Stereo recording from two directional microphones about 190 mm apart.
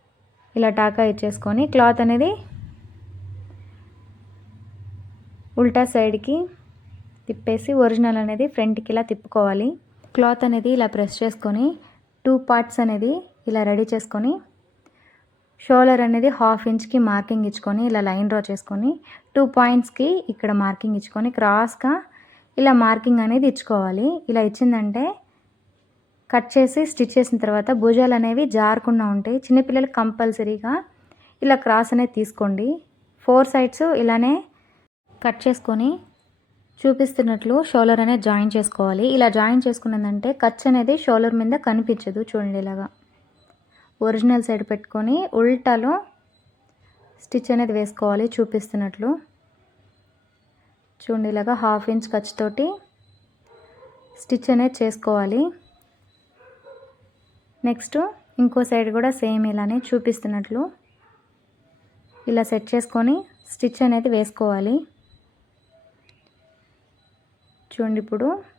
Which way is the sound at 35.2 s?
35° left (ahead or behind).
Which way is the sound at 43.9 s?
15° left (ahead or behind).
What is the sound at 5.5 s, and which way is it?
Speech, 10° left (ahead or behind).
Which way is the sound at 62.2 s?
15° left (ahead or behind).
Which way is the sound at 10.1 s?
30° left (ahead or behind).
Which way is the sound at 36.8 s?
20° left (ahead or behind).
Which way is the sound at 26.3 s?
15° left (ahead or behind).